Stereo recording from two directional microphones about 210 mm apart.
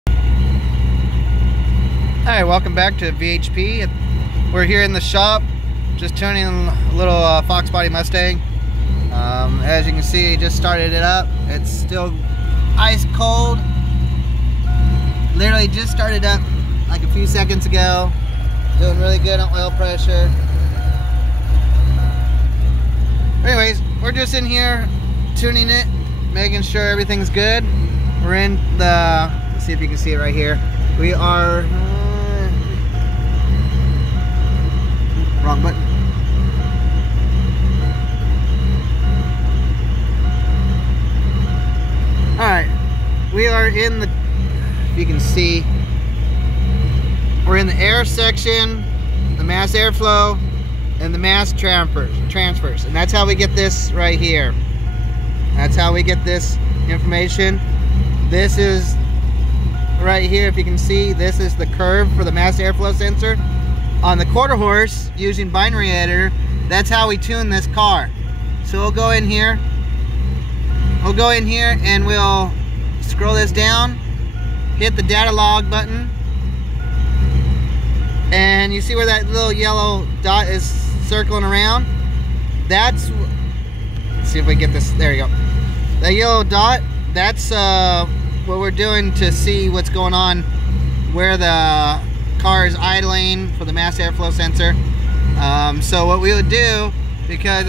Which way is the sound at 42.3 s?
20° left (ahead or behind).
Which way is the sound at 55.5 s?
Centre (ahead or behind).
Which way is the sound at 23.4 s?
10° right (ahead or behind).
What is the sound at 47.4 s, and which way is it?
Speech, 5° right (ahead or behind).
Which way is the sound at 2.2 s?
5° right (ahead or behind).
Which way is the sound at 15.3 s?
Centre (ahead or behind).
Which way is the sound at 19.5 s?
20° right (ahead or behind).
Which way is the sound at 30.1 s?
10° left (ahead or behind).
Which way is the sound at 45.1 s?
Centre (ahead or behind).